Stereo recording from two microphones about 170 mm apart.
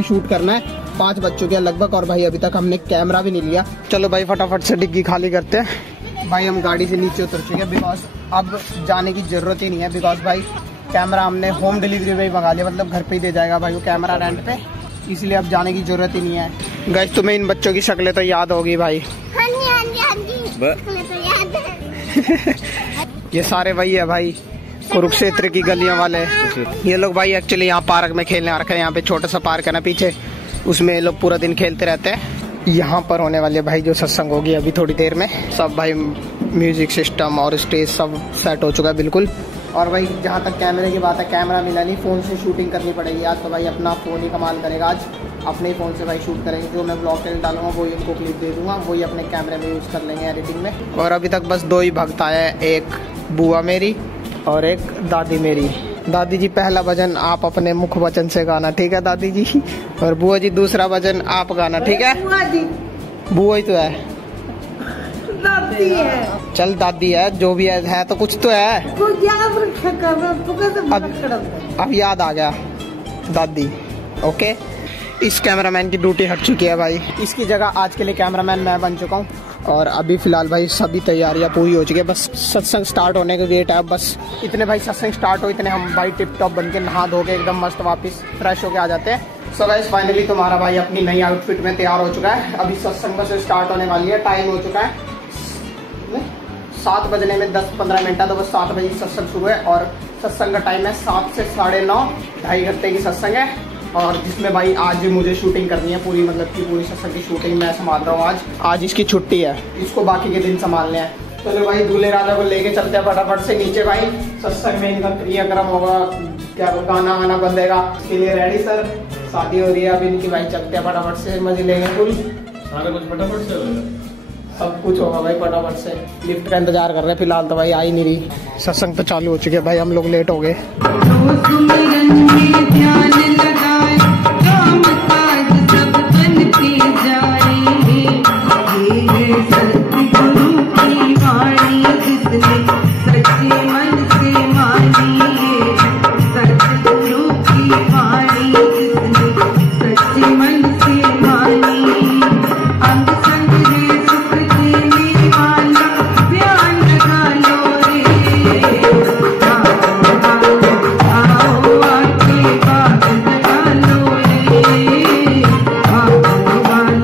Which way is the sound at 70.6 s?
15° left (ahead or behind).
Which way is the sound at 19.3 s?
15° left (ahead or behind).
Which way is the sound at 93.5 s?
10° left (ahead or behind).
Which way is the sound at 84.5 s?
10° left (ahead or behind).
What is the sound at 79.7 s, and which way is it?
Speech, 35° left (ahead or behind).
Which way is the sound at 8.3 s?
15° left (ahead or behind).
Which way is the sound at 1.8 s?
65° right (ahead or behind).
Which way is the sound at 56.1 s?
10° left (ahead or behind).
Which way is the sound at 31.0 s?
25° left (ahead or behind).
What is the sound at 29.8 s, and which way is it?
Speech, 20° left (ahead or behind).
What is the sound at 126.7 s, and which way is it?
A man's voice, 30° left (ahead or behind).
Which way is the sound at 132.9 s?
30° left (ahead or behind).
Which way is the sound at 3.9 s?
10° left (ahead or behind).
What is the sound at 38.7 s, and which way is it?
Speech, 20° left (ahead or behind).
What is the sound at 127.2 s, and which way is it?
A man's voice, 15° left (ahead or behind).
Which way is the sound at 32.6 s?
20° left (ahead or behind).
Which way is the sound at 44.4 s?
15° left (ahead or behind).